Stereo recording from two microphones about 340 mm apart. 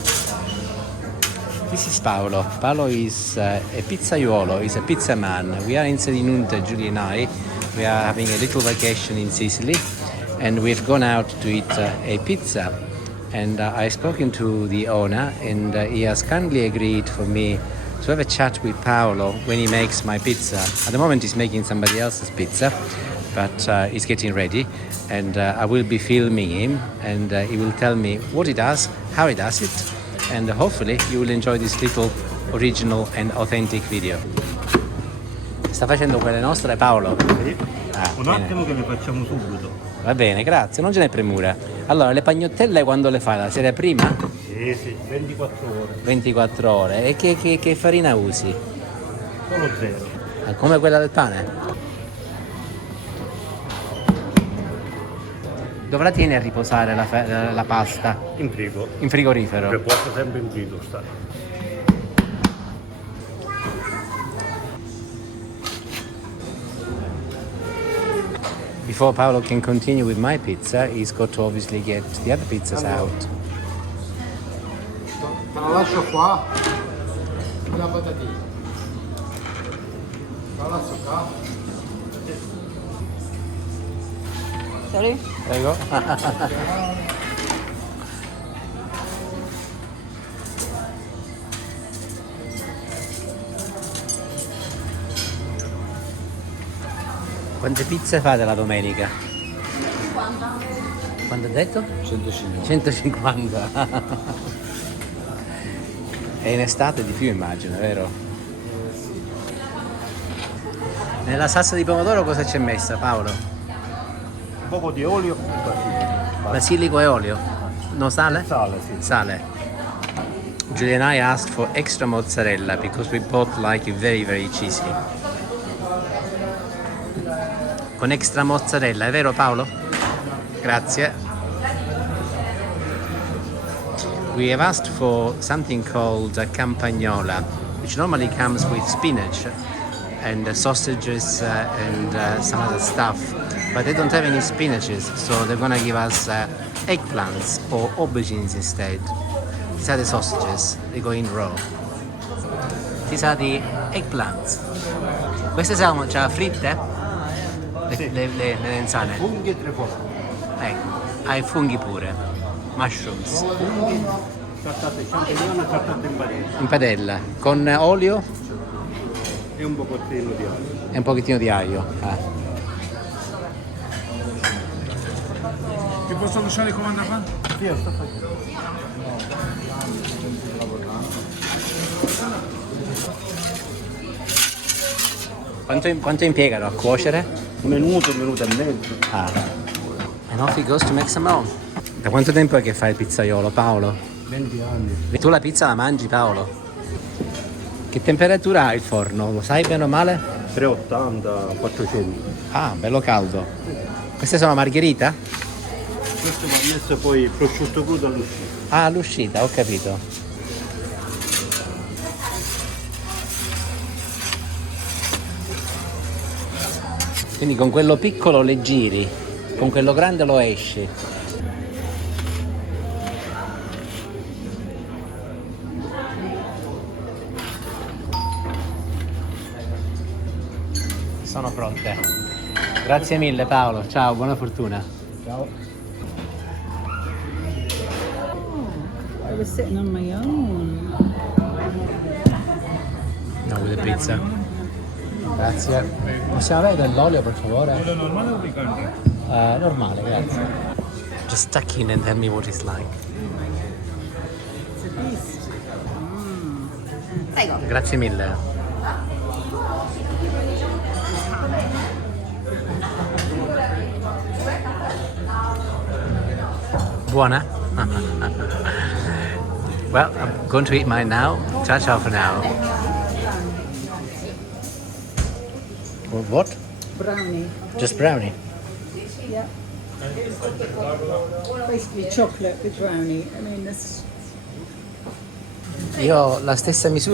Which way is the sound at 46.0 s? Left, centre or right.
Centre.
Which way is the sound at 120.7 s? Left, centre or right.
Centre.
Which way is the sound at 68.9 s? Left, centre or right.
Centre.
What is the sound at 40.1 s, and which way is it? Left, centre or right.
Speech, centre.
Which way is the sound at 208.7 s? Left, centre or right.
Centre.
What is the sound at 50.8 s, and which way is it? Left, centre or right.
Speech, centre.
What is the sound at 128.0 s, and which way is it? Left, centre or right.
Speech, centre.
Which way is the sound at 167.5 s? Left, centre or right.
Centre.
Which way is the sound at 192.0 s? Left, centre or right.
Centre.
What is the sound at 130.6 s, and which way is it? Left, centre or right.
Speech, centre.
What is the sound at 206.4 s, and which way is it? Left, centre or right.
Speech, right.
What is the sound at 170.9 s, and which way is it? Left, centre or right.
Speech, centre.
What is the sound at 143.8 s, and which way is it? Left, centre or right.
Speech, centre.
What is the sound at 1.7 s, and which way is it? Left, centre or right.
Speech, centre.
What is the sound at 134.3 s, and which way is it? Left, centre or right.
Speech, centre.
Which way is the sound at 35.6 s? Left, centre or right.
Centre.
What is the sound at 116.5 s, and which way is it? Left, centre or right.
Speech, centre.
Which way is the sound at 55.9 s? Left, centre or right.
Centre.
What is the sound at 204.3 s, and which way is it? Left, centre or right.
Speech, centre.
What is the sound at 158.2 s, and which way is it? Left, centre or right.
Speech, centre.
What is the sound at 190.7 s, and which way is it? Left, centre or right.
Speech, centre.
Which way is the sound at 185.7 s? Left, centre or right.
Centre.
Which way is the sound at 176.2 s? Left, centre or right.
Centre.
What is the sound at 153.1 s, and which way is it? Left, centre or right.
Speech, centre.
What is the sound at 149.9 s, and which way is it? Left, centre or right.
Speech, centre.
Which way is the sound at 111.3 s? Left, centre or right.
Centre.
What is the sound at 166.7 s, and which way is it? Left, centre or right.
Speech, centre.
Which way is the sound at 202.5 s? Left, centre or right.
Centre.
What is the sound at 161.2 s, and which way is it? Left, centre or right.
Speech, centre.